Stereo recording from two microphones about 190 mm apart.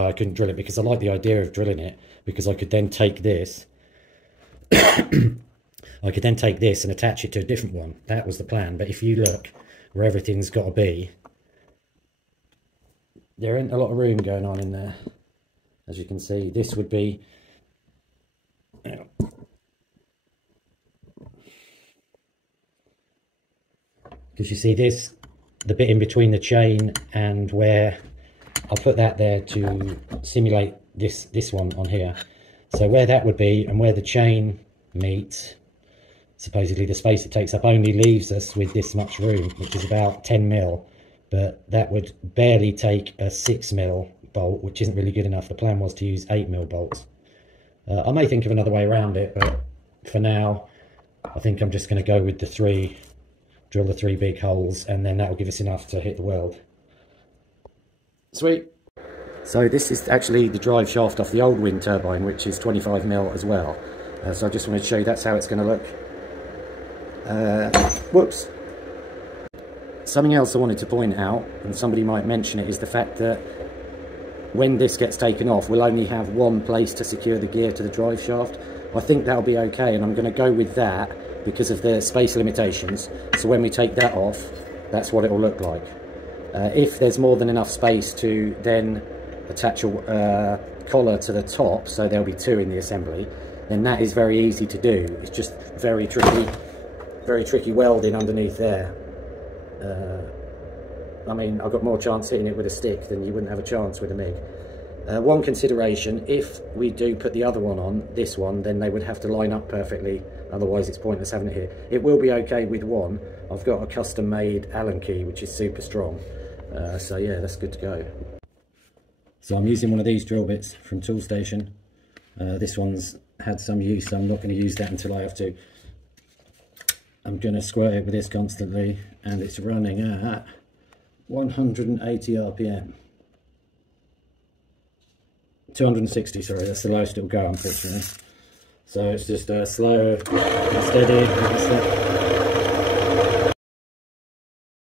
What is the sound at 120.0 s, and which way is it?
Speech, 35° left (ahead or behind).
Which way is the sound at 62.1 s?
25° right (ahead or behind).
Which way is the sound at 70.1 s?
25° right (ahead or behind).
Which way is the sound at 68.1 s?
20° right (ahead or behind).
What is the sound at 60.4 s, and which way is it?
Speech, 30° right (ahead or behind).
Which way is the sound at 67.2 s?
20° right (ahead or behind).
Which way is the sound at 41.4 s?
35° right (ahead or behind).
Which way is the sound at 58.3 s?
25° right (ahead or behind).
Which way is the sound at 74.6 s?
20° right (ahead or behind).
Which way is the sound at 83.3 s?
20° right (ahead or behind).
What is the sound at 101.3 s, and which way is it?
Speech, 15° right (ahead or behind).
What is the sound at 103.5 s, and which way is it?
Speech, 10° right (ahead or behind).